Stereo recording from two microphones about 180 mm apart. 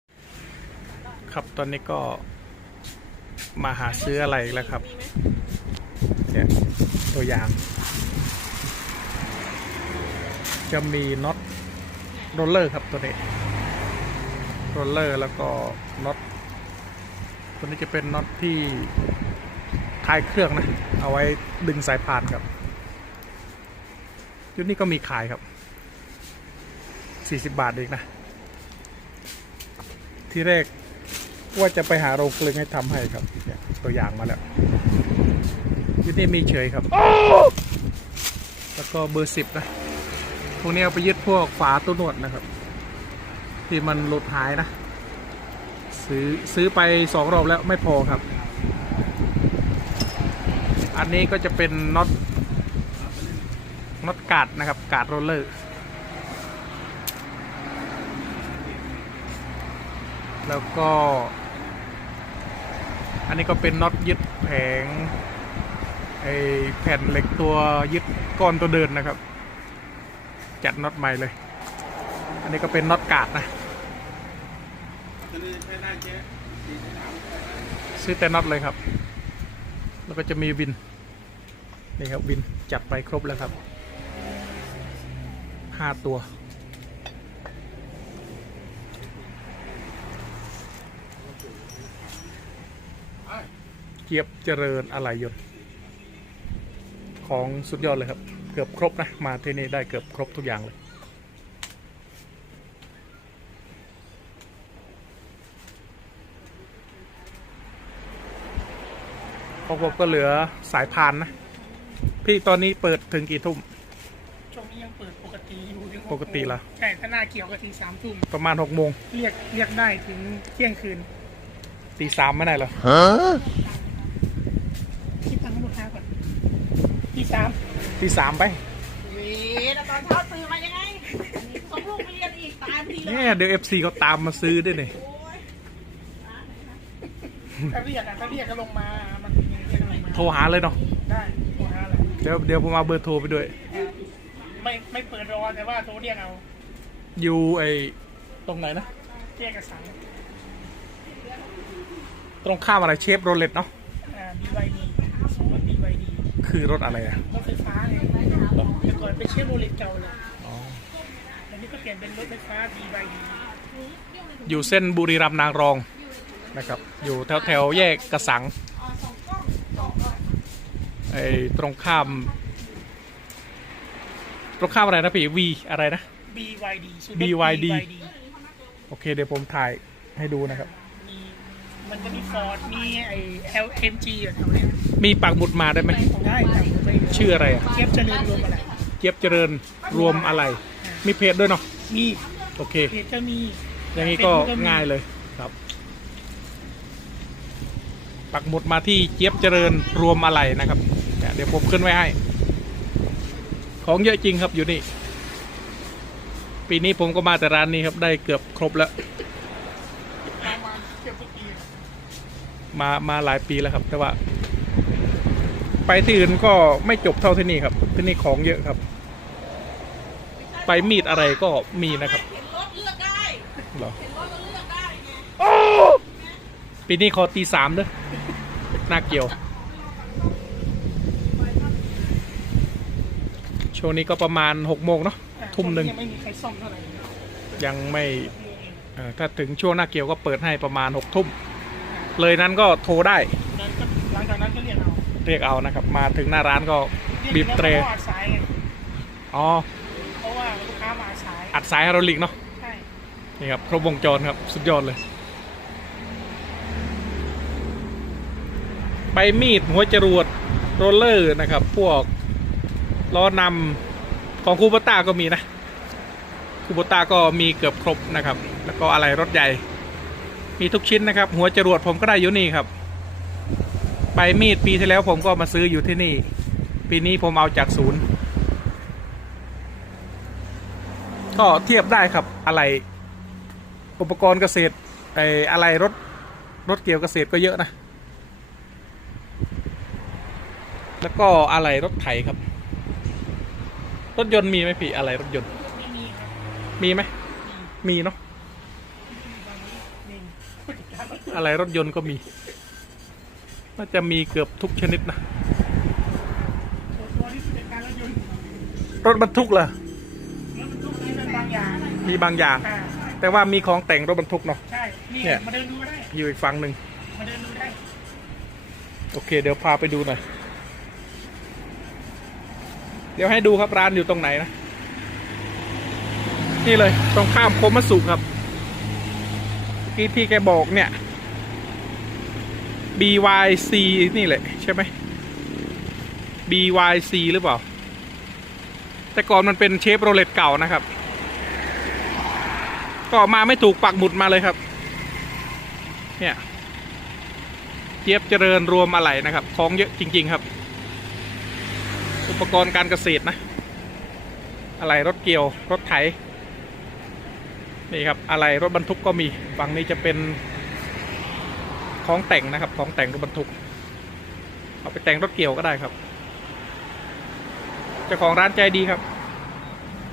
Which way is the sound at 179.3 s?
15° right (ahead or behind).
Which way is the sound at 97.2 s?
15° right (ahead or behind).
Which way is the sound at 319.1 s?
5° right (ahead or behind).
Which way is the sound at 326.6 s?
5° left (ahead or behind).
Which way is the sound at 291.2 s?
Centre (ahead or behind).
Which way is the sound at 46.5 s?
20° right (ahead or behind).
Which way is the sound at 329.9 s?
5° right (ahead or behind).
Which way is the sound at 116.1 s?
10° right (ahead or behind).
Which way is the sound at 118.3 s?
10° right (ahead or behind).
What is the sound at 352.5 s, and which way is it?
Speech, 5° right (ahead or behind).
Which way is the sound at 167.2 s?
5° left (ahead or behind).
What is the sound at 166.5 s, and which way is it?
Speech, 10° right (ahead or behind).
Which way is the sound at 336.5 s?
5° right (ahead or behind).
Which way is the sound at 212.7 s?
5° right (ahead or behind).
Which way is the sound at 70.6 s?
5° right (ahead or behind).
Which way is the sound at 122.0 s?
20° right (ahead or behind).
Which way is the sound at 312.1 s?
15° right (ahead or behind).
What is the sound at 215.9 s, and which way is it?
Speech, 10° right (ahead or behind).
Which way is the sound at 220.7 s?
5° right (ahead or behind).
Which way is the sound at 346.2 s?
Centre (ahead or behind).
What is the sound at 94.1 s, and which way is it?
Speech, 20° right (ahead or behind).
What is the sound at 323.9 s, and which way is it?
Speech, 5° left (ahead or behind).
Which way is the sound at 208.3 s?
10° right (ahead or behind).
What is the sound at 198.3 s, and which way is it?
Speech, 5° left (ahead or behind).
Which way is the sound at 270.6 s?
5° left (ahead or behind).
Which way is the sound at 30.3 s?
20° right (ahead or behind).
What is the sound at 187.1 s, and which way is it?
Speech, 5° left (ahead or behind).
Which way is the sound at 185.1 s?
5° left (ahead or behind).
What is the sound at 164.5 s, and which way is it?
Speech, centre (ahead or behind).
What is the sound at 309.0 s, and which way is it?
Speech, 15° right (ahead or behind).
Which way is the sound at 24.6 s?
15° right (ahead or behind).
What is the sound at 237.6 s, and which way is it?
Speech, 5° right (ahead or behind).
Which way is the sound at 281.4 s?
25° left (ahead or behind).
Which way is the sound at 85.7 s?
20° right (ahead or behind).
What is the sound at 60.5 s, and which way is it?
Speech, 5° right (ahead or behind).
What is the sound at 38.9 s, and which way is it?
Speech, 15° right (ahead or behind).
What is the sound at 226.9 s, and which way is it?
Speech, 5° right (ahead or behind).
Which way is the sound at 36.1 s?
15° right (ahead or behind).